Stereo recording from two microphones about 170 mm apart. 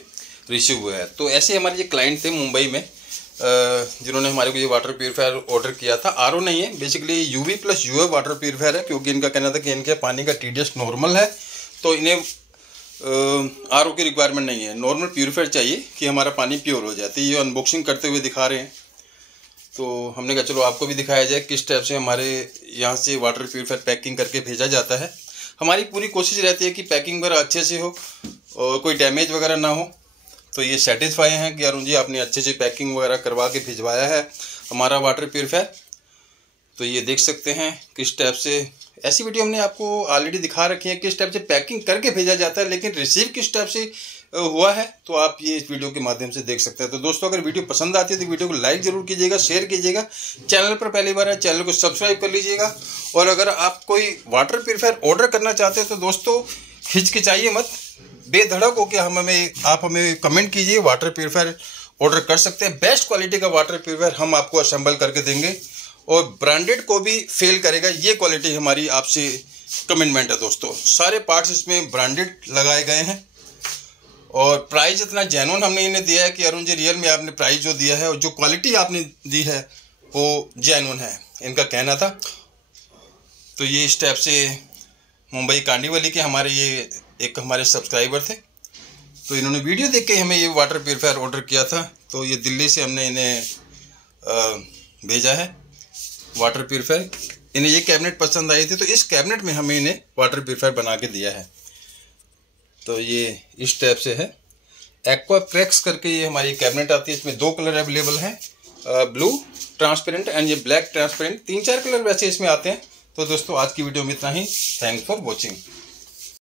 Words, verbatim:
Receive हुआ है। तो ऐसे हमारे ये क्लाइंट थे मुंबई में जिन्होंने हमारे को ये वाटर प्यूरीफायर ऑर्डर किया था। आर ओ नहीं है, basically UV plus UF water purifier है, क्योंकि इनका कहना था कि इनके पानी का टीडीएस नॉर्मल है, तो इन्हें आर ओ की रिक्वायरमेंट नहीं है, नॉर्मल प्यूरीफायर चाहिए कि हमारा पानी प्योर हो जाए। तो ये अनबॉक्सिंग करते हुए दिखा रहे हैं, तो हमने कहा चलो आपको भी दिखाया जाए किस टाइप से हमारे यहाँ से वाटर प्यूरीफायर पैकिंग करके भेजा जाता है। हमारी पूरी कोशिश रहती है कि पैकिंग वगैरह अच्छे से हो और कोई डैमेज वगैरह ना हो। तो ये सेटिस्फाई हैं कि अरुण जी आपने अच्छे से पैकिंग वगैरह करवा के भिजवाया है हमारा वाटर प्यूरीफायर। तो ये देख सकते हैं किस टाइप से, ऐसी वीडियो हमने आपको ऑलरेडी दिखा रखी है किस टाइप से पैकिंग करके भेजा जाता है, लेकिन रिसीव किस टाइप से हुआ है तो आप ये इस वीडियो के माध्यम से देख सकते हैं। तो दोस्तों अगर वीडियो पसंद आती है तो वीडियो को लाइक जरूर कीजिएगा, शेयर कीजिएगा, चैनल पर पहली बार है चैनल को सब्सक्राइब कर लीजिएगा। और अगर आप कोई वाटर प्यूरीफायर ऑर्डर करना चाहते हैं तो दोस्तों हिचकिचाइए मत, बेधड़क हो के हम हमें आप हमें कमेंट कीजिए, वाटर प्यूरीफायर ऑर्डर कर सकते हैं। बेस्ट क्वालिटी का वाटर प्यूरीफायर हम आपको असेंबल करके देंगे और ब्रांडेड को भी फेल करेगा, ये क्वालिटी हमारी आपसे कमिटमेंट है दोस्तों। सारे पार्ट्स इसमें ब्रांडेड लगाए गए हैं और प्राइस इतना जेन्युइन हमने इन्हें दिया है कि अरुण जी रियल में आपने प्राइस जो दिया है और जो क्वालिटी आपने दी है वो जेन्युइन है, इनका कहना था। तो ये इस टाइप से मुंबई कांडीवली के हमारे ये एक हमारे सब्सक्राइबर थे, तो इन्होंने वीडियो देख के हमें ये वाटर प्यूरीफायर ऑर्डर किया था। तो ये दिल्ली से हमने इन्हें भेजा है वाटर प्यूरीफायर। इन्हें ये कैबिनेट पसंद आई थी तो इस कैबिनेट में हमें इन्हें वाटर प्यूरीफायर बना के दिया है। तो ये इस टाइप से है, एक्वा क्रैक्स करके ये हमारी कैबिनेट आती है। इसमें दो कलर अवेलेबल हैं, ब्लू ट्रांसपेरेंट एंड ये ब्लैक ट्रांसपेरेंट, तीन चार कलर वैसे इसमें आते हैं। तो दोस्तों आज की वीडियो में इतना ही, थैंक्स फॉर वॉचिंग।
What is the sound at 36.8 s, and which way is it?
Speech, centre (ahead or behind).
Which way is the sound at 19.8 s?
5° left (ahead or behind).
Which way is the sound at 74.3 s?
5° right (ahead or behind).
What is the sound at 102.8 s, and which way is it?
Speech, 35° right (ahead or behind).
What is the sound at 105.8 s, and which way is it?
Speech, 5° right (ahead or behind).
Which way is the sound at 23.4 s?
Centre (ahead or behind).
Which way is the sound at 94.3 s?
5° right (ahead or behind).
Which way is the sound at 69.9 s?
5° right (ahead or behind).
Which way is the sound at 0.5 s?
5° right (ahead or behind).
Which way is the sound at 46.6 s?
10° right (ahead or behind).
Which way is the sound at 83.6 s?
Centre (ahead or behind).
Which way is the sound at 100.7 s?
45° right (ahead or behind).